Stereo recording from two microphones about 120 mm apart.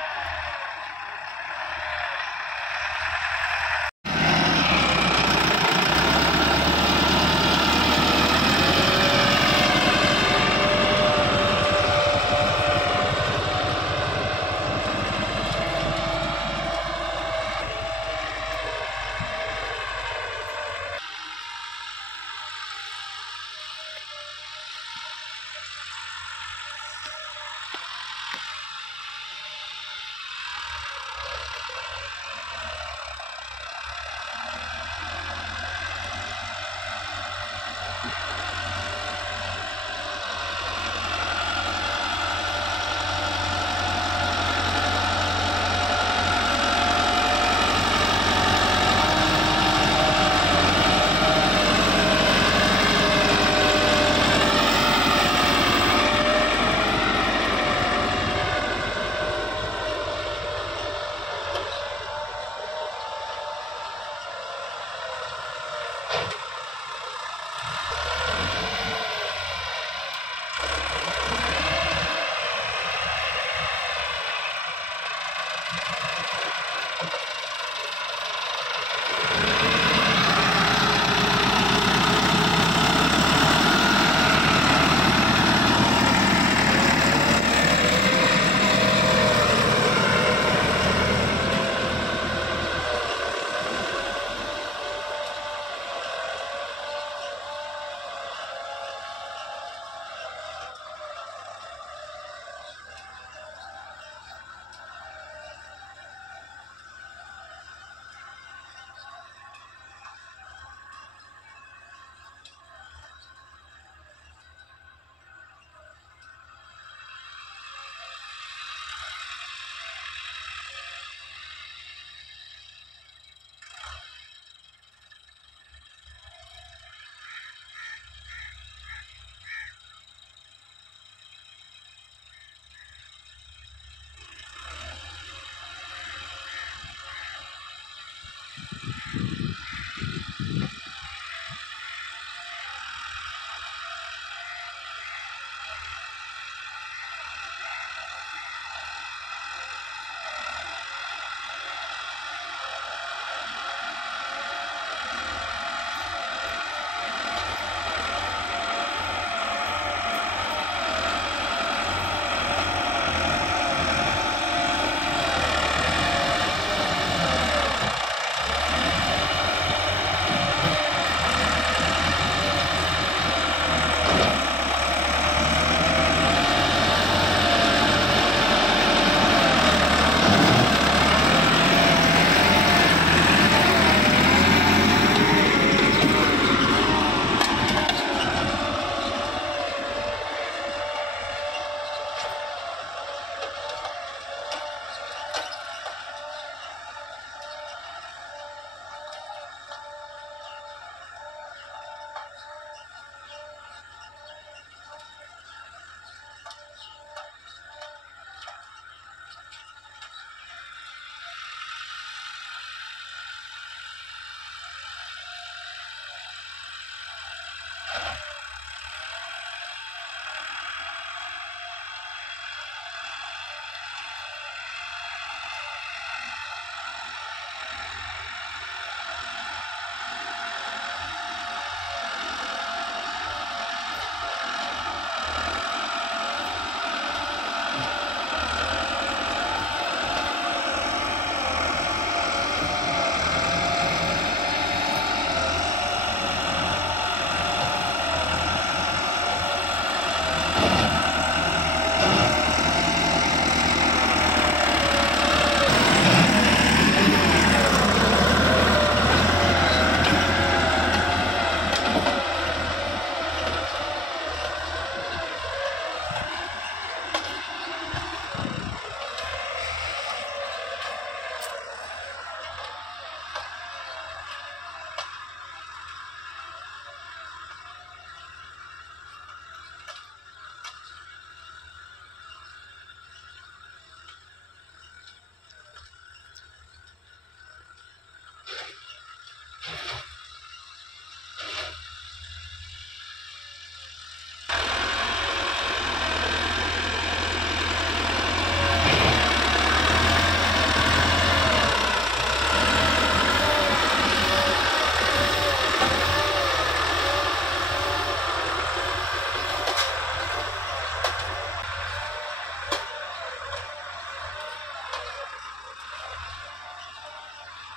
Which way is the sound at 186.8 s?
25° right (ahead or behind).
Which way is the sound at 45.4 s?
Centre (ahead or behind).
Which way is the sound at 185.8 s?
25° right (ahead or behind).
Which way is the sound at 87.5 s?
60° right (ahead or behind).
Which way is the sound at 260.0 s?
Centre (ahead or behind).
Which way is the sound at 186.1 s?
30° right (ahead or behind).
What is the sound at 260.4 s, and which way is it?
Vehicle, 10° left (ahead or behind).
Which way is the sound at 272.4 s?
5° left (ahead or behind).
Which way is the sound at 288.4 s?
5° left (ahead or behind).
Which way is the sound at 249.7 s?
10° right (ahead or behind).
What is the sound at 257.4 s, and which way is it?
Vehicle, 25° left (ahead or behind).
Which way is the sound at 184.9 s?
70° right (ahead or behind).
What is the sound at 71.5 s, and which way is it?
Vehicle, 10° right (ahead or behind).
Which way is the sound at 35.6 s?
Centre (ahead or behind).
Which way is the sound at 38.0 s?
10° left (ahead or behind).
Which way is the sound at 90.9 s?
10° right (ahead or behind).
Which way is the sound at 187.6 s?
10° right (ahead or behind).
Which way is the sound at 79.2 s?
10° right (ahead or behind).